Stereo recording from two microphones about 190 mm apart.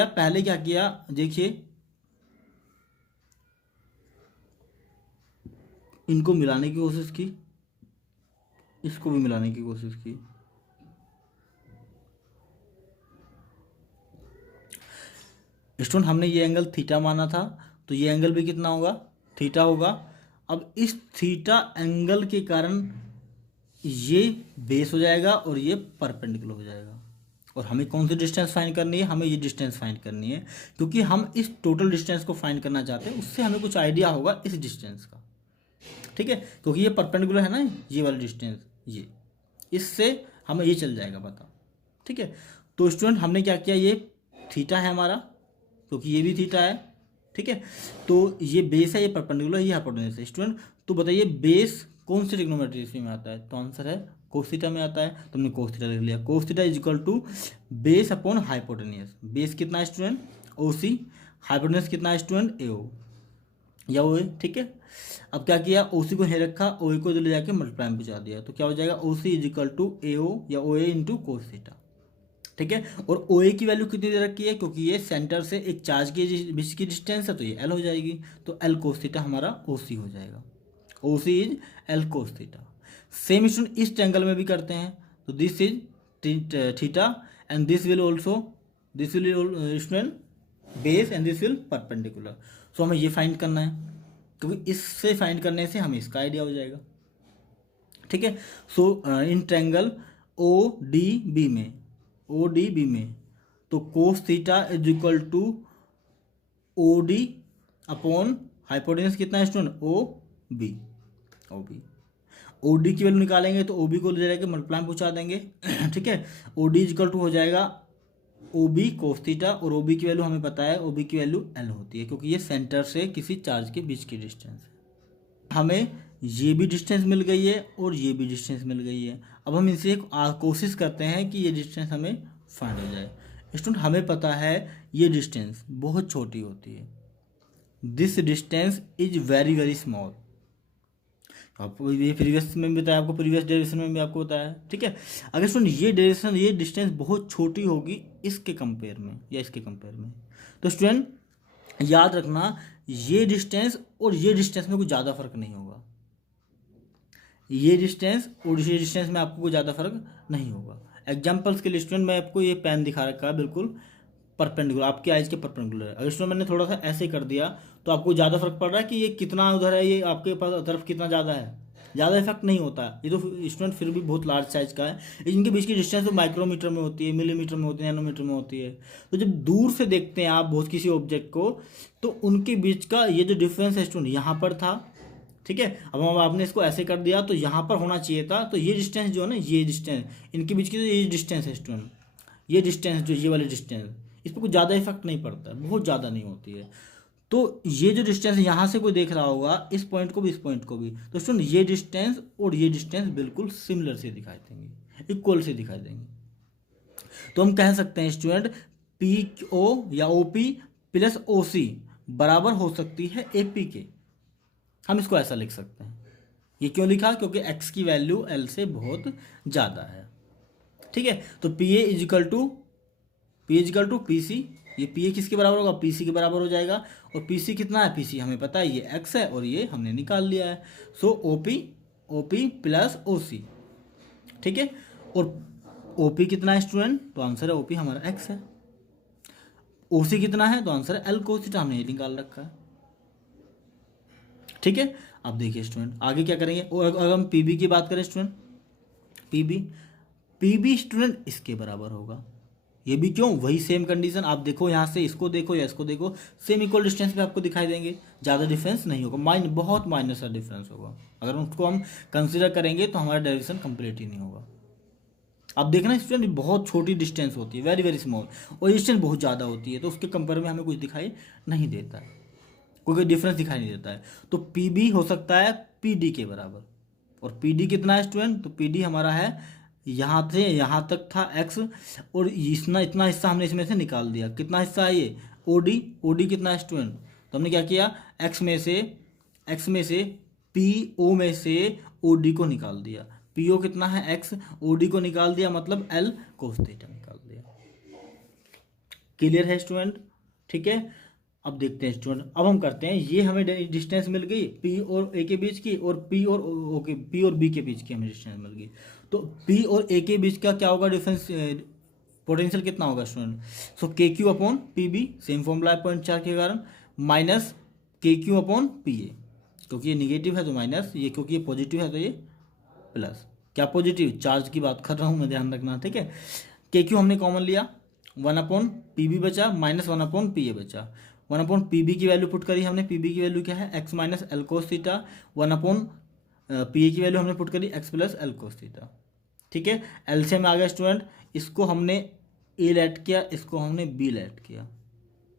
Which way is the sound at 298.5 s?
50° left (ahead or behind).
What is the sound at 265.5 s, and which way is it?
Speech, 45° left (ahead or behind).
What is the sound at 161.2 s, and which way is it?
Speech, 45° left (ahead or behind).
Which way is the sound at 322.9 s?
45° left (ahead or behind).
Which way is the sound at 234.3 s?
50° left (ahead or behind).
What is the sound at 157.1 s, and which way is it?
Speech, 50° left (ahead or behind).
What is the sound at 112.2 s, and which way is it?
A man's voice, 50° left (ahead or behind).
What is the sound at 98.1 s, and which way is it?
A man's voice, 50° left (ahead or behind).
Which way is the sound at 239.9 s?
50° left (ahead or behind).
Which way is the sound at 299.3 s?
50° left (ahead or behind).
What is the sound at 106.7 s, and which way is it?
A man's voice, 55° left (ahead or behind).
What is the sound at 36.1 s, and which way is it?
Speech, 50° left (ahead or behind).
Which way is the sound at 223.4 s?
55° left (ahead or behind).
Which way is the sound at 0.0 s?
55° left (ahead or behind).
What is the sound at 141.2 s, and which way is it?
Speech, 45° left (ahead or behind).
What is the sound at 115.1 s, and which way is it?
Speech, 50° left (ahead or behind).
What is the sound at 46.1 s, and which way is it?
Speech, 55° left (ahead or behind).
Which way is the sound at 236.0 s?
50° left (ahead or behind).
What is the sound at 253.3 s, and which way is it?
Speech, 45° left (ahead or behind).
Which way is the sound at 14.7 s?
50° left (ahead or behind).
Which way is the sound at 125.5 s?
50° left (ahead or behind).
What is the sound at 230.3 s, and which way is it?
Speech, 50° left (ahead or behind).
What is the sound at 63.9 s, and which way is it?
Speech, 50° left (ahead or behind).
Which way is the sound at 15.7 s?
50° left (ahead or behind).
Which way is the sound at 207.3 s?
55° left (ahead or behind).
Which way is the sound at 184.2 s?
45° left (ahead or behind).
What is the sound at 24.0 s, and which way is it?
Speech, 55° left (ahead or behind).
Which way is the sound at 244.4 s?
50° left (ahead or behind).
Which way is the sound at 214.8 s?
45° left (ahead or behind).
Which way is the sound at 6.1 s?
50° left (ahead or behind).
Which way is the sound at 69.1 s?
50° left (ahead or behind).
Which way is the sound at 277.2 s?
50° left (ahead or behind).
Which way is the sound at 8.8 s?
50° left (ahead or behind).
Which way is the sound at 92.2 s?
50° left (ahead or behind).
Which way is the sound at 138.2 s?
55° left (ahead or behind).